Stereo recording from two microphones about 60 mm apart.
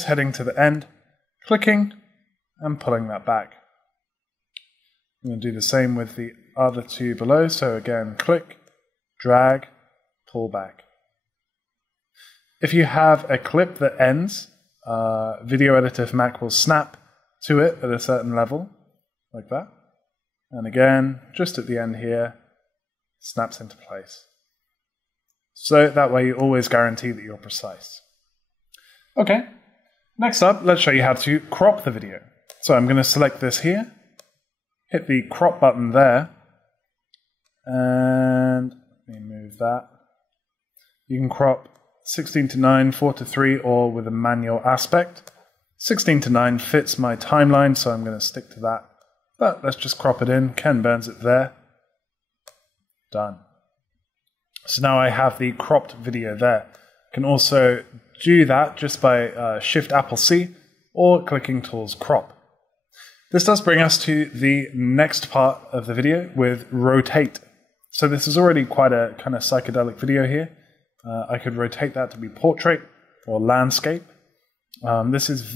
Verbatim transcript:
heading to the end, clicking and pulling that back. I'm going to do the same with the other two below. So again, click, drag, pull back. If you have a clip that ends, uh, Video Editor for Mac will snap to it at a certain level, like that. And again, just at the end here, snaps into place. So that way you always guarantee that you're precise. Okay, next up, let's show you how to crop the video. So I'm going to select this here, hit the crop button there, and let me move that. You can crop sixteen to nine, four to three, or with a manual aspect. sixteen to nine fits my timeline, so I'm going to stick to that. But let's just crop it in. Ken Burns it there. Done. So now I have the cropped video there. I can also do that just by uh, Shift Apple C or clicking Tools Crop. This does bring us to the next part of the video with rotate. So this is already quite a kind of psychedelic video here. Uh, I could rotate that to be portrait or landscape. Um, this is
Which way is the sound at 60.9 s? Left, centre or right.
Left.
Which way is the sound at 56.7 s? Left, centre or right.
Centre.